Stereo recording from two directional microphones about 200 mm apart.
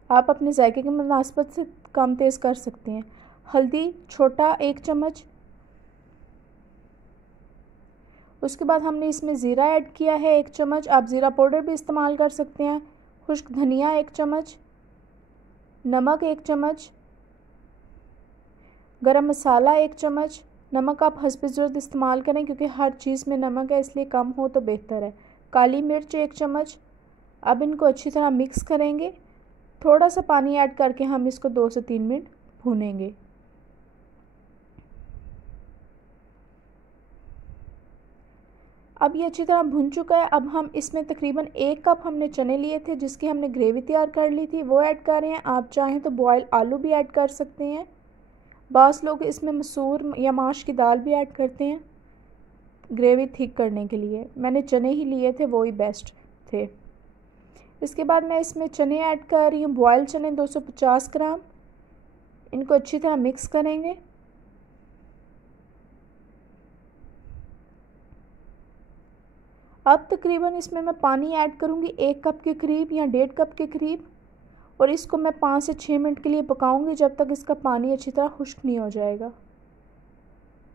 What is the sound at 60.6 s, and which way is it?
A woman's voice, 20° right (ahead or behind).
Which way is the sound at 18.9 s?
20° right (ahead or behind).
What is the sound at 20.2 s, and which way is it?
A woman's voice, 20° right (ahead or behind).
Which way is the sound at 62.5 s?
20° right (ahead or behind).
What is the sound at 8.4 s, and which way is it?
A woman's voice, 20° right (ahead or behind).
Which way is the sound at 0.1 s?
25° right (ahead or behind).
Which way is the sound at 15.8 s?
20° right (ahead or behind).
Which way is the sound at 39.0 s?
25° right (ahead or behind).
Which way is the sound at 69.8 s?
25° right (ahead or behind).